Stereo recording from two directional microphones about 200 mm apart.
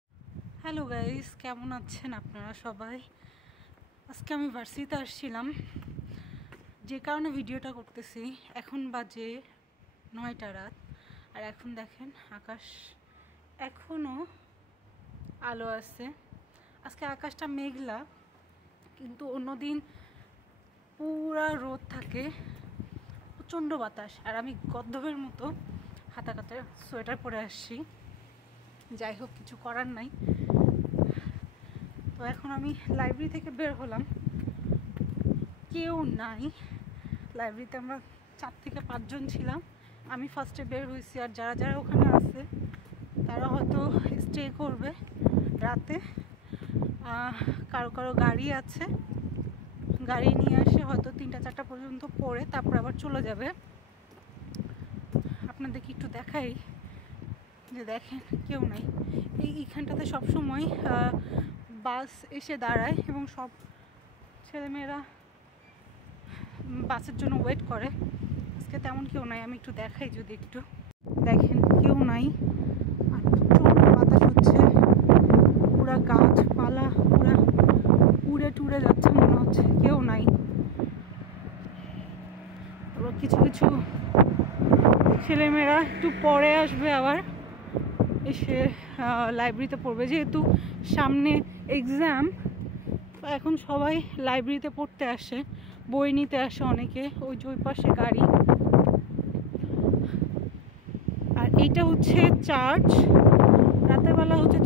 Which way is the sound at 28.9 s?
Centre (ahead or behind).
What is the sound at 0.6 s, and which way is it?
A woman's voice, centre (ahead or behind).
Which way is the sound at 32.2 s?
5° left (ahead or behind).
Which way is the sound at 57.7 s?
Centre (ahead or behind).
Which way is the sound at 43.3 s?
5° left (ahead or behind).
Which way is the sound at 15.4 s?
10° right (ahead or behind).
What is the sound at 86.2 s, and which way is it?
Speech, 5° right (ahead or behind).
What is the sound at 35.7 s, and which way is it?
A woman's voice, 5° left (ahead or behind).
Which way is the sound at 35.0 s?
5° right (ahead or behind).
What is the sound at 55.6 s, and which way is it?
Speech, centre (ahead or behind).